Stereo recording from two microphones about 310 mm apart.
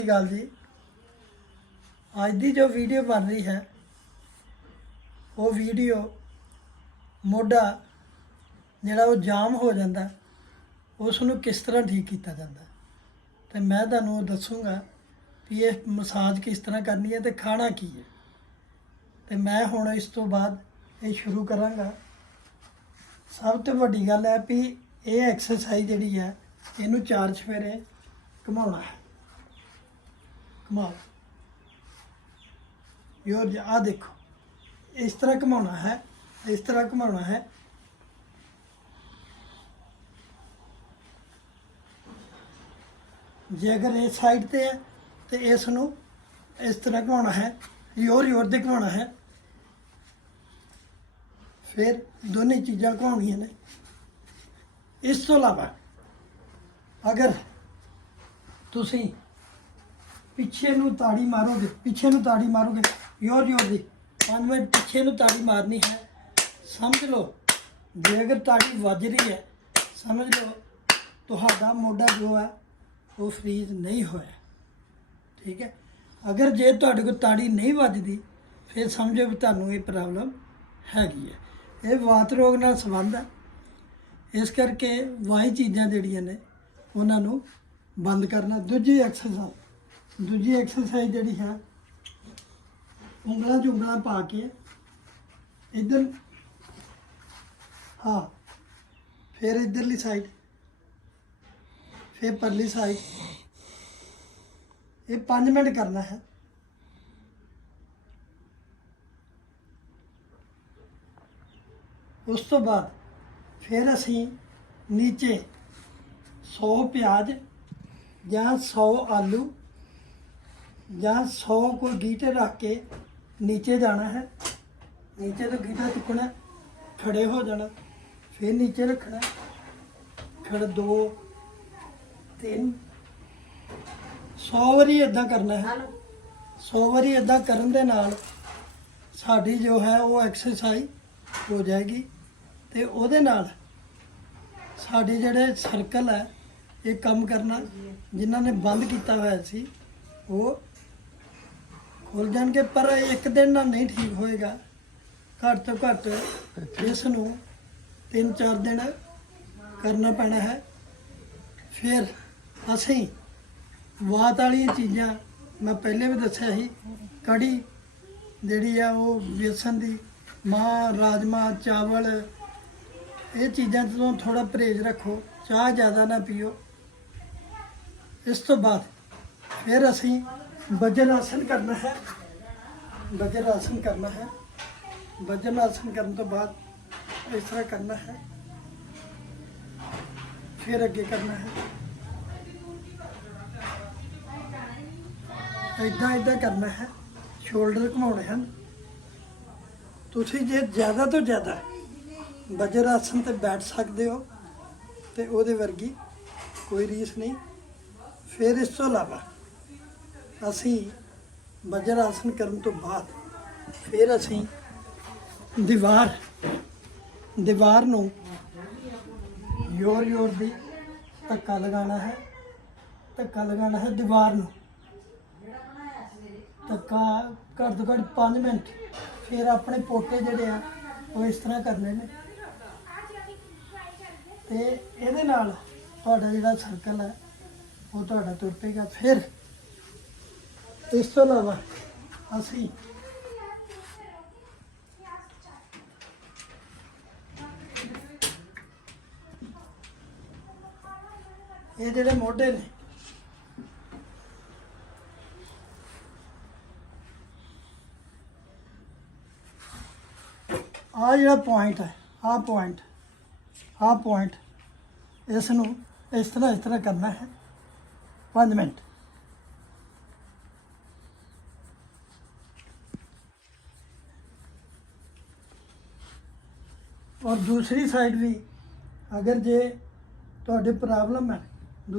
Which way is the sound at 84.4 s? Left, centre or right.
Centre.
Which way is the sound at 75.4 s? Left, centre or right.
Centre.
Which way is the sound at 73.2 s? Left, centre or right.
Centre.